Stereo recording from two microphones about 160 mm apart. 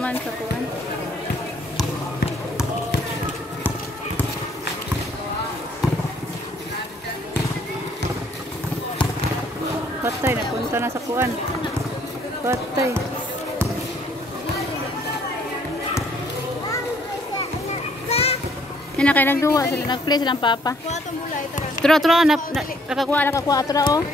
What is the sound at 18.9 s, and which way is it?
A woman's voice, 10° left (ahead or behind).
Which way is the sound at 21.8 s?
Centre (ahead or behind).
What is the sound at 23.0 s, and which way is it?
A woman's voice, 10° left (ahead or behind).